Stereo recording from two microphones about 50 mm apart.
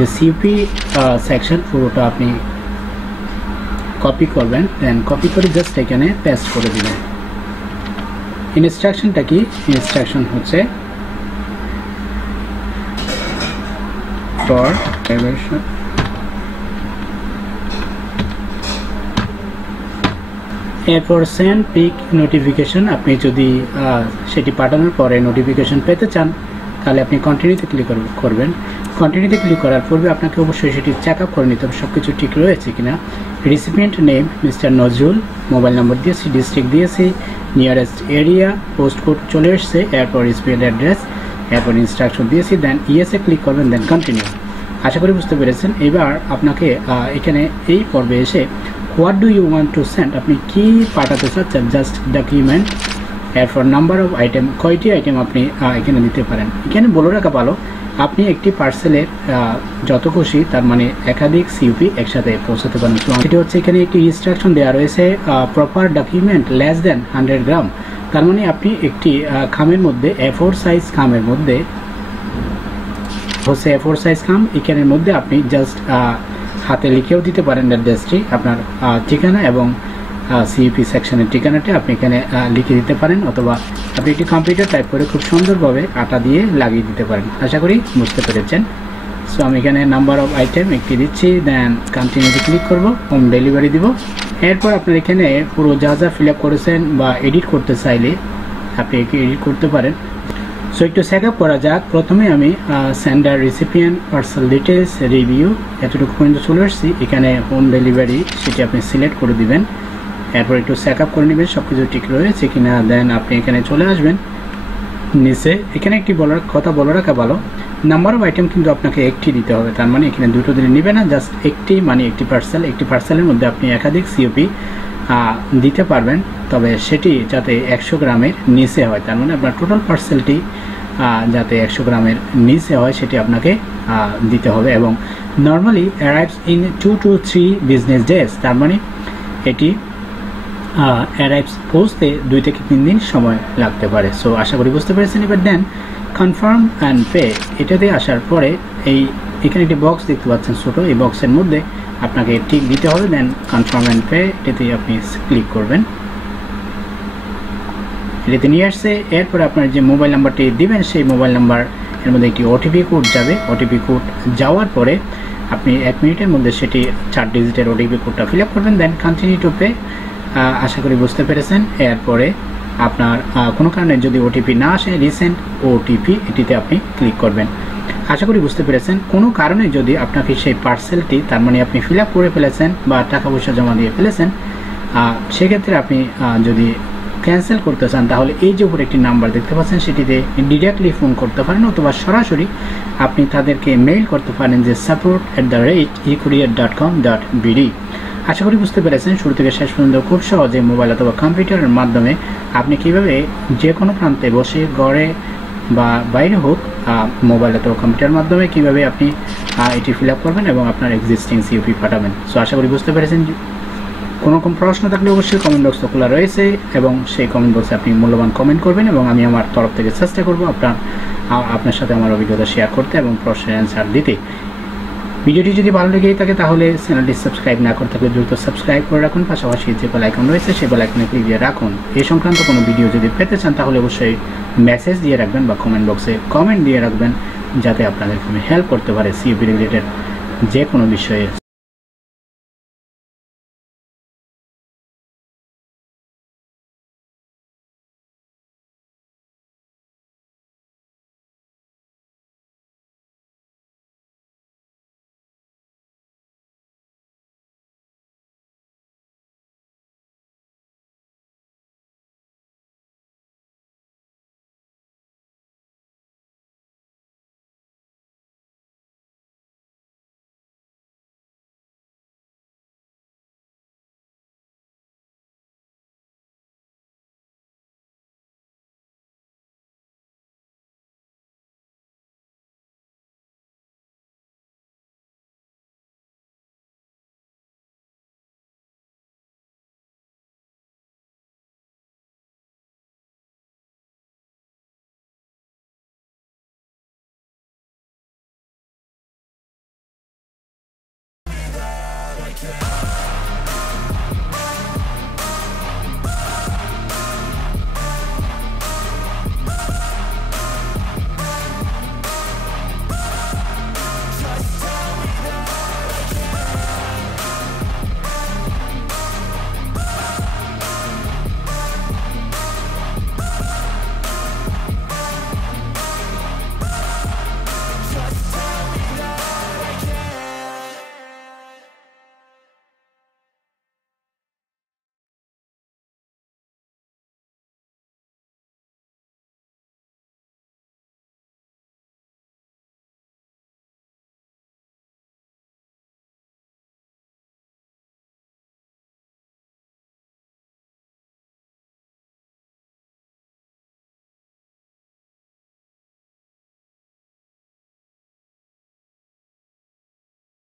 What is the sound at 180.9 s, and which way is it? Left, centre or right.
Speech, left.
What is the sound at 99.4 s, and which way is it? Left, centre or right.
Speech, centre.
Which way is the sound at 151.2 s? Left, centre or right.
Centre.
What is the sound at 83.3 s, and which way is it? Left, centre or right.
Speech, centre.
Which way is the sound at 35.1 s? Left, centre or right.
Centre.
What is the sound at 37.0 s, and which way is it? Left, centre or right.
Speech, centre.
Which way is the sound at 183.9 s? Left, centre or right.
Centre.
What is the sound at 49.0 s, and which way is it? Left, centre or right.
Speech, centre.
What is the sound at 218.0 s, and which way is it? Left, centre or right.
Speech, centre.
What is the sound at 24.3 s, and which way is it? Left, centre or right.
Speech, centre.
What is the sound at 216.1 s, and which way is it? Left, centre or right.
Speech, centre.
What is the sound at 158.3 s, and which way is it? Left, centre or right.
Speech, centre.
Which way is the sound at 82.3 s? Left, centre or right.
Centre.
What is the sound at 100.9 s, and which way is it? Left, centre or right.
Speech, centre.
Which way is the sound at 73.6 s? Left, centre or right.
Centre.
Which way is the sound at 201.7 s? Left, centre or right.
Centre.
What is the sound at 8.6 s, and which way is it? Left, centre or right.
Speech, centre.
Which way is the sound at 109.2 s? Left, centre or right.
Centre.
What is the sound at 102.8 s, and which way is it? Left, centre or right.
Speech, centre.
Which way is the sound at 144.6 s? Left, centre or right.
Centre.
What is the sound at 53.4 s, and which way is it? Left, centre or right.
Speech, centre.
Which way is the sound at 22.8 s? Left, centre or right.
Centre.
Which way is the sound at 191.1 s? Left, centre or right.
Centre.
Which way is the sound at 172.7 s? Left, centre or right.
Centre.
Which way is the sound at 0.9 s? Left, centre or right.
Centre.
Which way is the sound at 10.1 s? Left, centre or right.
Centre.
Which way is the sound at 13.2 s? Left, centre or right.
Left.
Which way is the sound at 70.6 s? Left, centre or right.
Centre.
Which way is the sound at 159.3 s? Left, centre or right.
Centre.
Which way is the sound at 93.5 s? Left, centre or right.
Centre.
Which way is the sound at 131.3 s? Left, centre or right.
Left.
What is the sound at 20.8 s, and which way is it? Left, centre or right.
Speech, centre.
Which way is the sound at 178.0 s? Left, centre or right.
Centre.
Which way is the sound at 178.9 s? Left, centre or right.
Left.